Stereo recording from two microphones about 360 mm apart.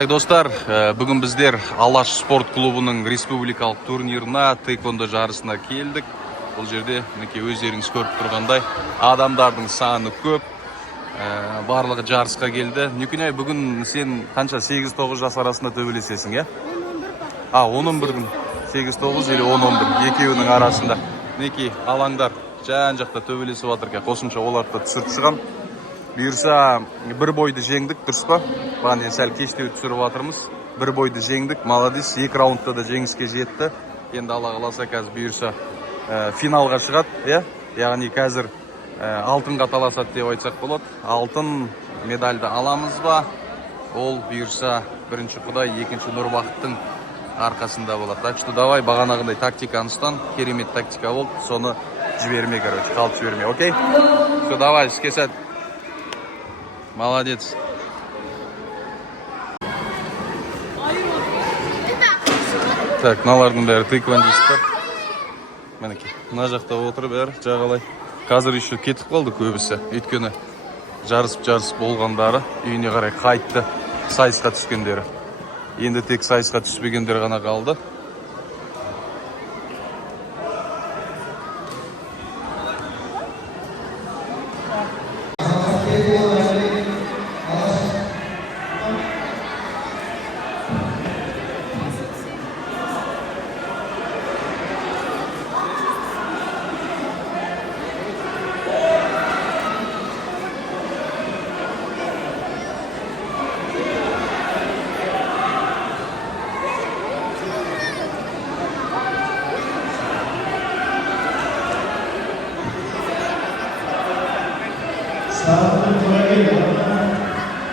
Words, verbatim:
Достар, бүгін біздер Алаш спорт клубының республикалық турнирына, тейквондо жарысына келдік. Бұл жерде мінекей өздеріңіз көріп тұрғандай адамдардың саны көп. Барлығы жарысқа келді. Нүкенай, бүгін сен қанша сегіз тоғыз жас арасында төбелесесің, е? А, он он бірдің сегіз тоғыз или он он бір екеуінің арасында. Мінекей алаңдар жан жақта төбелесіп жатыр. Қосымша оларды түсіріп шығам. Бұйырса бір бойды жеңдік, дұрыс па? Баған сәл кештеу түсіріп жатырмыз. Бір бойды жеңдік, молодец. Екі раундта да жеңіске жетті. Енді Алла қаласа қазір бұйырса финалға шығады, е? Яғни қазір алтынға таласады деп айтсақ болады. Алтын медальді аламыз ба? Ол бұйырса бірінші Құдай, екінші Нұрбақыттың арқасында болады. Так что давай бағанағындай тактиканы ұстан. Керемет тактика болды. Соны жіберме, короче, қалып жіберме, окей? Все, давай, іске сәт. Молодец. Так, мыналардың бәрі тейквондисттер. Мінекей, мына жақта отырып бәрі жағалай. Қазір еще кетіп қалды көбісі. Өйткені жарысып-жарысып болғандары үйіне қарай қайтты, сайысқа түскендері. Енді тек сайысқа түспегендер ғана қалды. Stop the play.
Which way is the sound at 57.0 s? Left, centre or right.
Centre.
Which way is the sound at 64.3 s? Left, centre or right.
Left.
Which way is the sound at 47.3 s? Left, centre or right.
Centre.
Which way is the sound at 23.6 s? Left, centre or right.
Centre.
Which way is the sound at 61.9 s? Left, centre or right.
Left.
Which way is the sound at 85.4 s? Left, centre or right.
Centre.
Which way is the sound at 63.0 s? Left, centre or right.
Centre.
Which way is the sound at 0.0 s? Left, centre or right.
Centre.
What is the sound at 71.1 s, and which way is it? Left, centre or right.
A man's voice, centre.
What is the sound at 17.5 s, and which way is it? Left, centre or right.
Speech, centre.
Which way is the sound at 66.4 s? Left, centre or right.
Centre.